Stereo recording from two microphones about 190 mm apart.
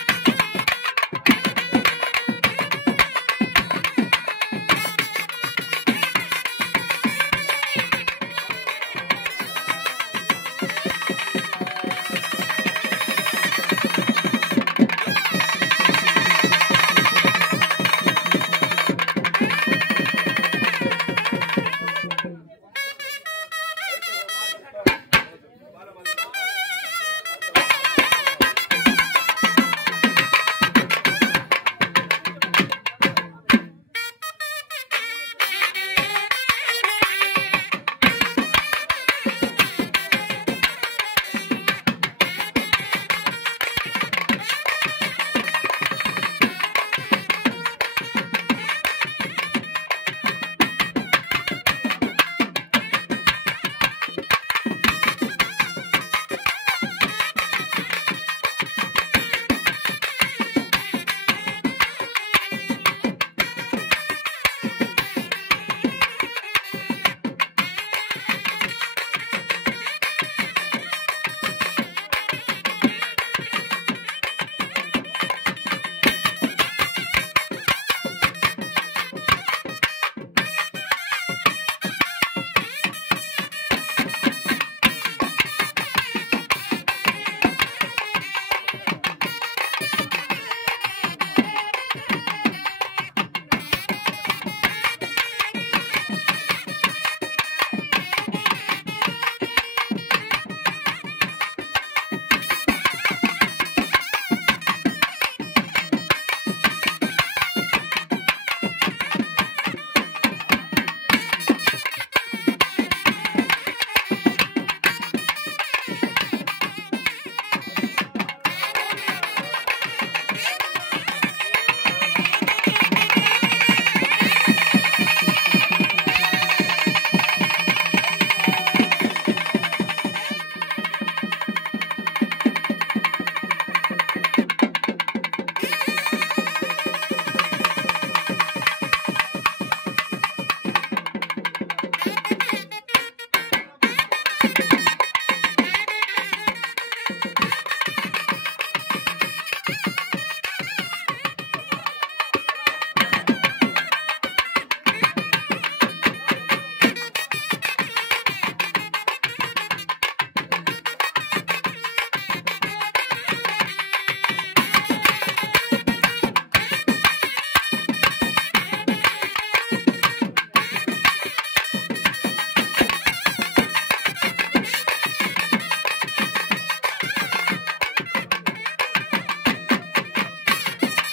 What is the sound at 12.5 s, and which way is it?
Music, 90° left.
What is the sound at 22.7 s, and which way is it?
Music, 70° left (ahead or behind).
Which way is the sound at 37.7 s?
55° left (ahead or behind).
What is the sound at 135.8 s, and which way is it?
Music, 55° left (ahead or behind).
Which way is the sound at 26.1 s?
65° left (ahead or behind).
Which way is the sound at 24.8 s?
60° left (ahead or behind).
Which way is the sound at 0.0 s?
60° left (ahead or behind).